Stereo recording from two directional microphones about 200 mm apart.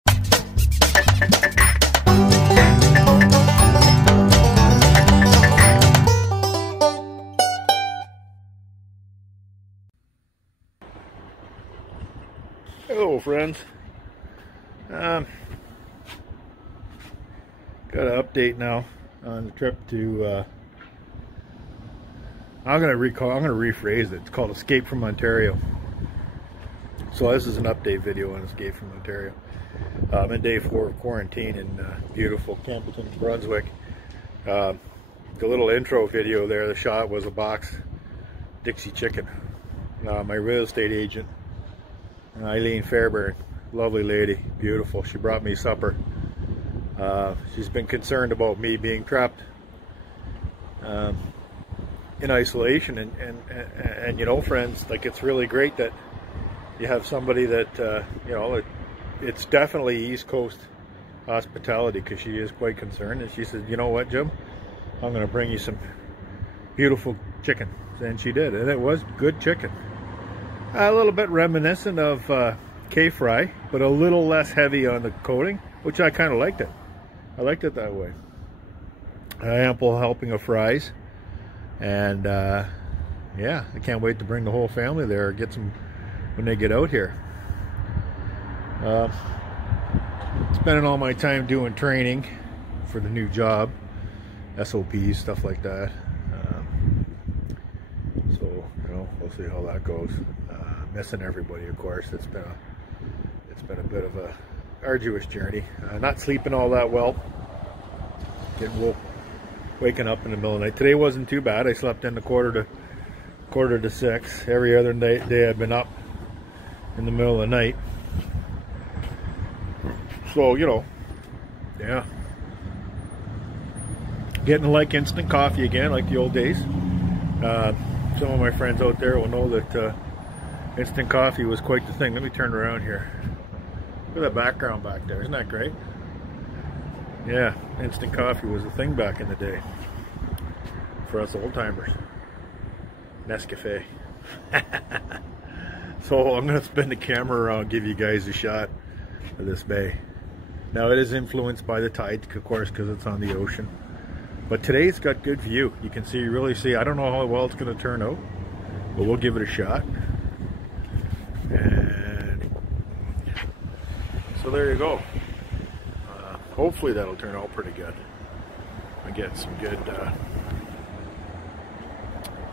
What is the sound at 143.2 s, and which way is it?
Speech, 10° right (ahead or behind).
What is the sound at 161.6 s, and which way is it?
Sheep, 10° right (ahead or behind).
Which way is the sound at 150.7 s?
25° right (ahead or behind).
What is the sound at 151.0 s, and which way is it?
Speech, 25° right (ahead or behind).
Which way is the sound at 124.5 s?
5° right (ahead or behind).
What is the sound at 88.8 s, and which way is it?
Speech, 25° right (ahead or behind).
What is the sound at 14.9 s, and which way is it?
Speech, 10° right (ahead or behind).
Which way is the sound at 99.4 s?
10° right (ahead or behind).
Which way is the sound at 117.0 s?
10° right (ahead or behind).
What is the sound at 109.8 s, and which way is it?
Speech, 15° right (ahead or behind).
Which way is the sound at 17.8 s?
10° right (ahead or behind).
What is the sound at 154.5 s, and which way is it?
Speech, 10° right (ahead or behind).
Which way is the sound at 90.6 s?
15° right (ahead or behind).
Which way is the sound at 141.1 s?
10° right (ahead or behind).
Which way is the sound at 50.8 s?
20° right (ahead or behind).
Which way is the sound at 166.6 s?
10° right (ahead or behind).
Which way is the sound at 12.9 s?
5° right (ahead or behind).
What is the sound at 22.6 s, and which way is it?
Speech, 15° right (ahead or behind).